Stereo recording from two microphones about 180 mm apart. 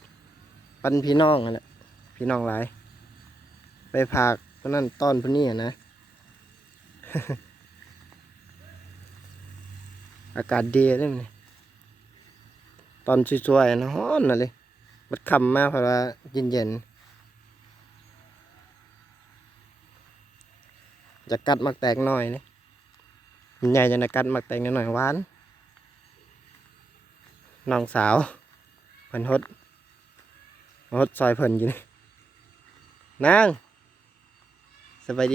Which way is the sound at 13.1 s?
10° left (ahead or behind).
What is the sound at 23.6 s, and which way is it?
Speech, 15° left (ahead or behind).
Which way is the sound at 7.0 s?
10° left (ahead or behind).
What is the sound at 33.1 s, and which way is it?
Speech, 5° left (ahead or behind).